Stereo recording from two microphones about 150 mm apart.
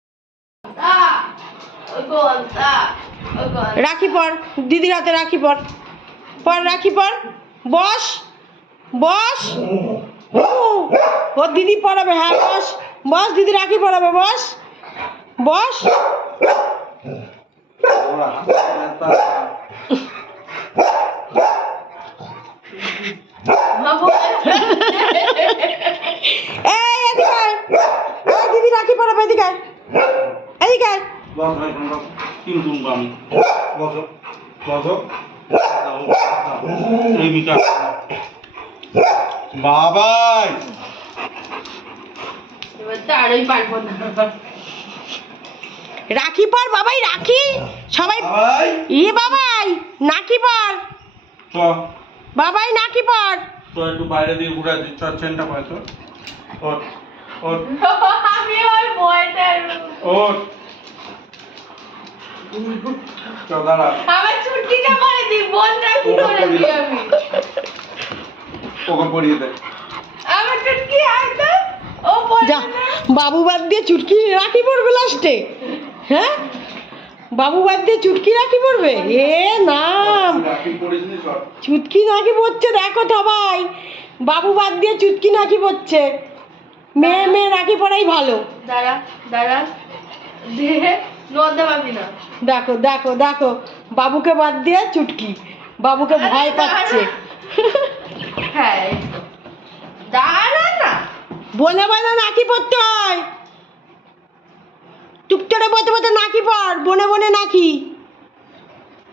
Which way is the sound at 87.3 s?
5° right (ahead or behind).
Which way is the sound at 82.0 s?
Centre (ahead or behind).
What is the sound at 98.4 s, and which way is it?
Speech, centre (ahead or behind).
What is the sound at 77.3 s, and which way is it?
A woman's voice, 5° right (ahead or behind).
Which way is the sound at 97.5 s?
Centre (ahead or behind).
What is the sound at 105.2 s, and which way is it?
A woman's voice, 10° left (ahead or behind).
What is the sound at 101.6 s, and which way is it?
A woman's voice, 10° left (ahead or behind).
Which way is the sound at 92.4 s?
Centre (ahead or behind).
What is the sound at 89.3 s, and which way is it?
A woman's voice, centre (ahead or behind).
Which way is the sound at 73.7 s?
Centre (ahead or behind).